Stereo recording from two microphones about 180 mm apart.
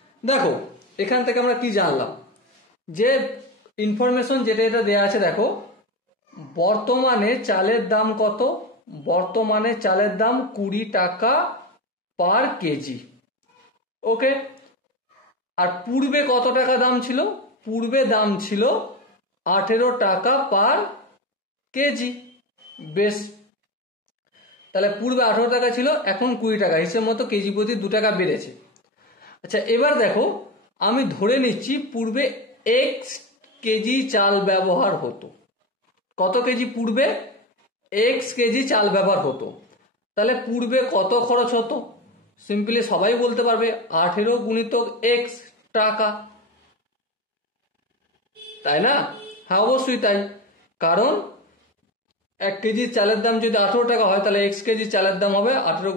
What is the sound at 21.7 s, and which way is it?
A man's voice, 50° left (ahead or behind).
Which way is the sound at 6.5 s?
55° left (ahead or behind).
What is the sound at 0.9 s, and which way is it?
Speech, 65° left (ahead or behind).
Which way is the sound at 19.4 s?
50° left (ahead or behind).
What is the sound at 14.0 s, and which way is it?
Speech, 55° left (ahead or behind).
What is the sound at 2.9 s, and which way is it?
Speech, 50° left (ahead or behind).